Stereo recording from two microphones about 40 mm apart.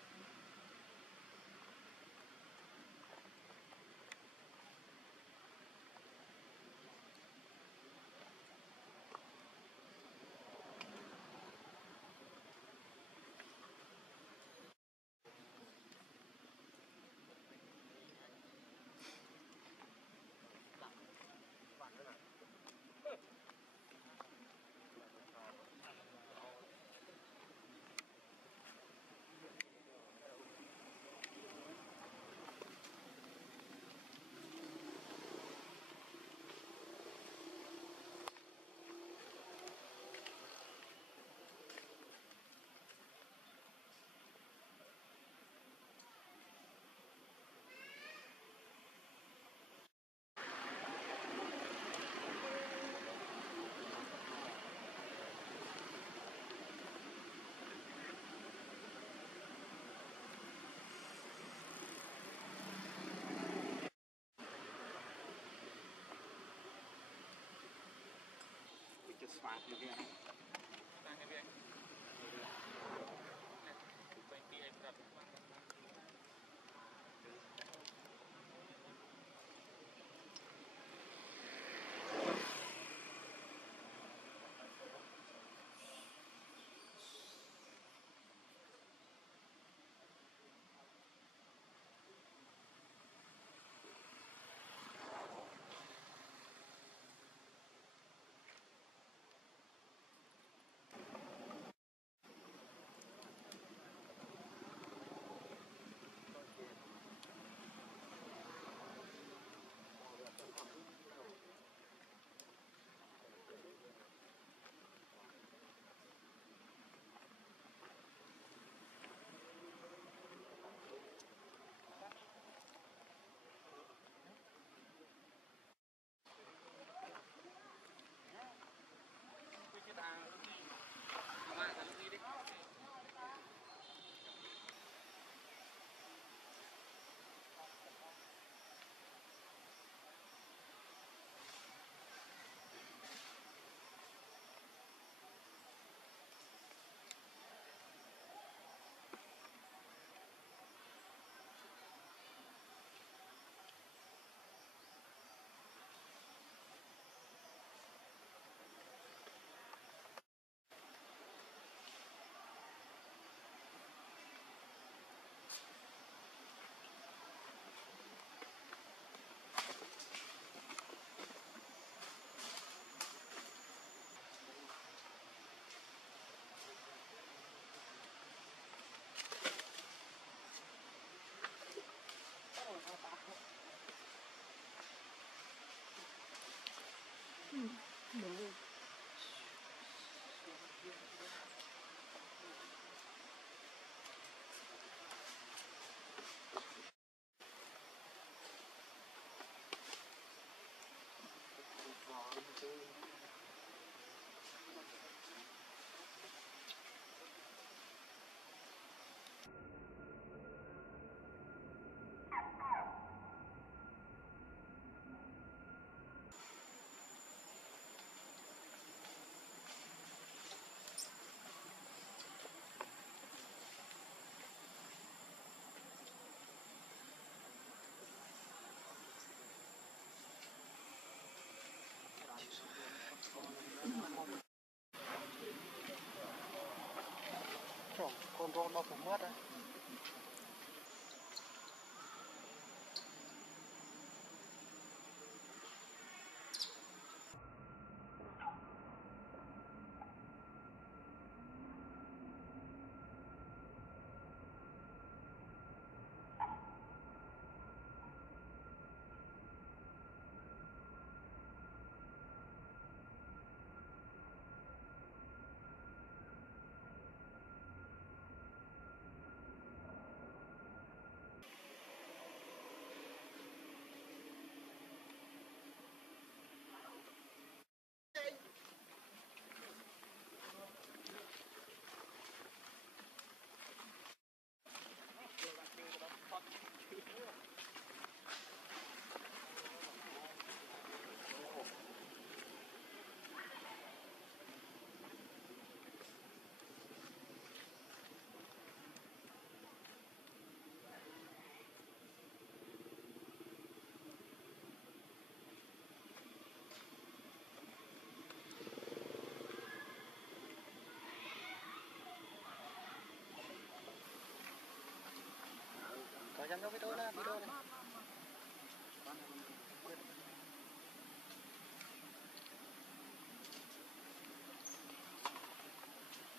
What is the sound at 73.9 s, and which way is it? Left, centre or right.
Vehicle, right.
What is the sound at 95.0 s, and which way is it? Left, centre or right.
Vehicle, centre.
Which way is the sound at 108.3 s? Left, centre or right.
Centre.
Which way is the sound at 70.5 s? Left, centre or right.
Right.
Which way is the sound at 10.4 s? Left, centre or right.
Centre.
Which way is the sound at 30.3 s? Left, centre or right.
Left.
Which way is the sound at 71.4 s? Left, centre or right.
Left.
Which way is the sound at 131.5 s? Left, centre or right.
Right.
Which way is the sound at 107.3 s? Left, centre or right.
Left.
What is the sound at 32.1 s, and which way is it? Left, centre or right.
Boat, left.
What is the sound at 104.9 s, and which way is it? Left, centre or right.
Vehicle, centre.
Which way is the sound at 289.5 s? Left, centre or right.
Left.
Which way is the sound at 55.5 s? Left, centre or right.
Right.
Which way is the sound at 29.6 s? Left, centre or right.
Left.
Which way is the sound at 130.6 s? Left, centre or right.
Left.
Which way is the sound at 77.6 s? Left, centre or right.
Right.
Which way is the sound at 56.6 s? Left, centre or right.
Centre.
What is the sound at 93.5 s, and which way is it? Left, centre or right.
Vehicle, left.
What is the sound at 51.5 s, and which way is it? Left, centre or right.
Vehicle, right.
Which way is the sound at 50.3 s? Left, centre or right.
Left.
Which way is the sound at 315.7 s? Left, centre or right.
Centre.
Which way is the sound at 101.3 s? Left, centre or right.
Centre.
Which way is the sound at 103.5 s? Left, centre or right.
Right.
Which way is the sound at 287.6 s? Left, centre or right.
Left.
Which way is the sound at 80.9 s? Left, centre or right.
Right.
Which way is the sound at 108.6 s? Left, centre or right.
Centre.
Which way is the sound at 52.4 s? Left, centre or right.
Right.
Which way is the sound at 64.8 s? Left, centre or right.
Centre.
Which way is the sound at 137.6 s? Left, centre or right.
Centre.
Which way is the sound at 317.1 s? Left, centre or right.
Centre.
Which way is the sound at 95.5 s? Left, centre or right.
Right.